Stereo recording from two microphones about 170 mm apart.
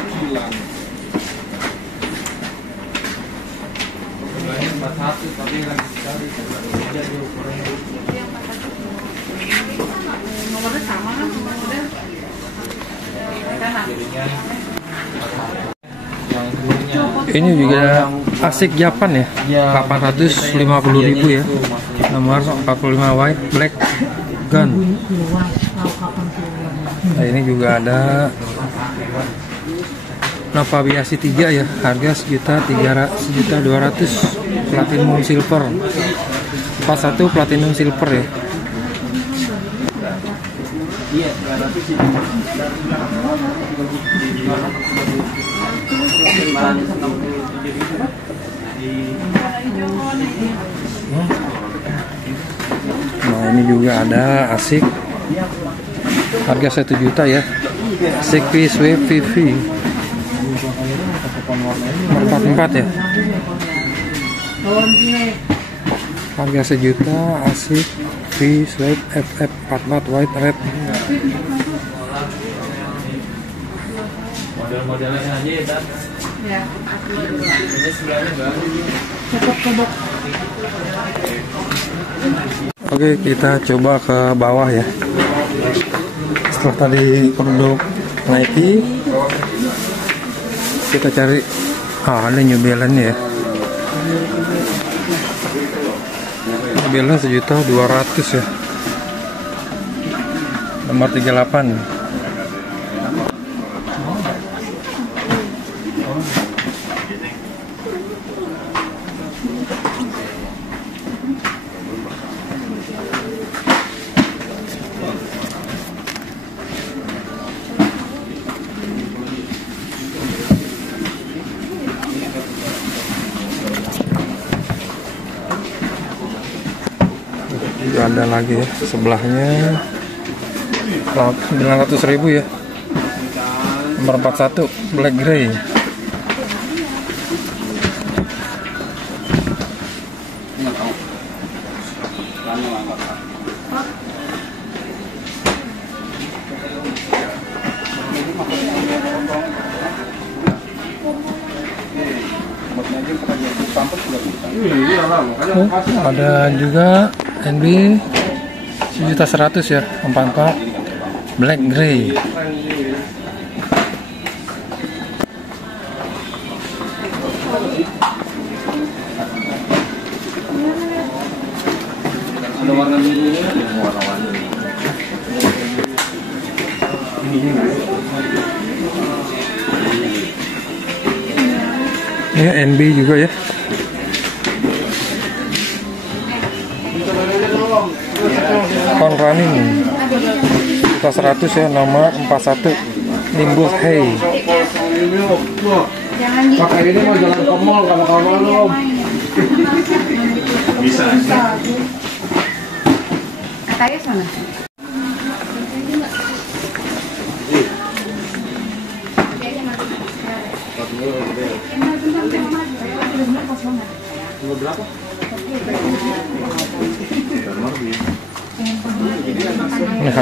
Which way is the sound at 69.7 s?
5° right (ahead or behind).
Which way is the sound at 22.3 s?
5° left (ahead or behind).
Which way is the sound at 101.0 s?
5° left (ahead or behind).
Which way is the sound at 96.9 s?
5° left (ahead or behind).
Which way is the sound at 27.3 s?
5° left (ahead or behind).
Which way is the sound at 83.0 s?
20° left (ahead or behind).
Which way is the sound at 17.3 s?
Centre (ahead or behind).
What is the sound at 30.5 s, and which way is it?
Speech, 5° left (ahead or behind).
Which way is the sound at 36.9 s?
5° left (ahead or behind).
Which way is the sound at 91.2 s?
20° left (ahead or behind).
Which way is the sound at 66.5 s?
5° right (ahead or behind).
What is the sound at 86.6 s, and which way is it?
Speech, 25° left (ahead or behind).